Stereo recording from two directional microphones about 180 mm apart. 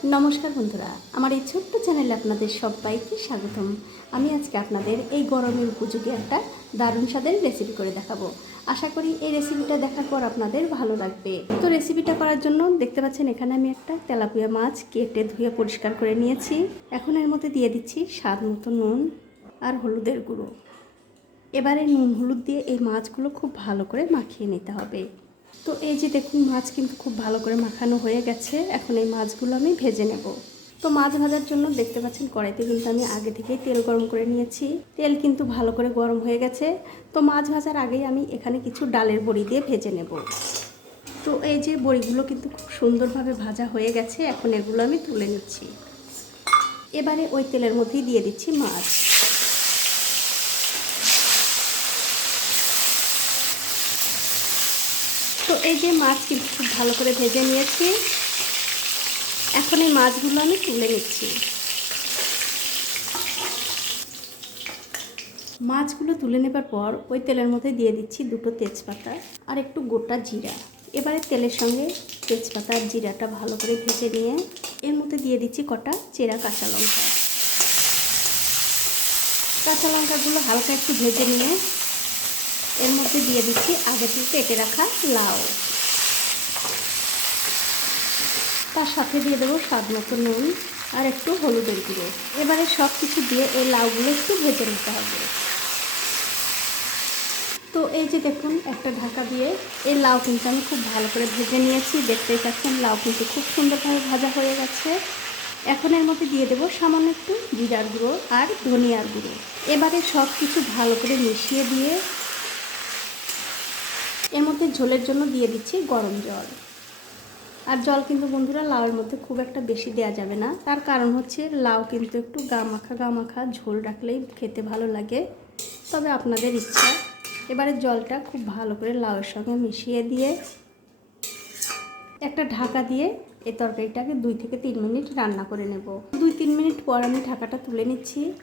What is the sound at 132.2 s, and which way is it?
A woman's voice, 30° left (ahead or behind).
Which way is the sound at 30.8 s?
25° left (ahead or behind).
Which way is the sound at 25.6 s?
30° left (ahead or behind).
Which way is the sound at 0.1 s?
25° left (ahead or behind).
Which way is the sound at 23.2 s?
45° left (ahead or behind).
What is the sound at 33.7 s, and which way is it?
A woman's voice, 40° left (ahead or behind).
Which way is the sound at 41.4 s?
60° left (ahead or behind).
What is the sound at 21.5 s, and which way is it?
Speech, 45° left (ahead or behind).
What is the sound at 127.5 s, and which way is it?
A woman's voice, 40° left (ahead or behind).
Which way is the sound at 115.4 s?
30° left (ahead or behind).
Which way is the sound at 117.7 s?
35° left (ahead or behind).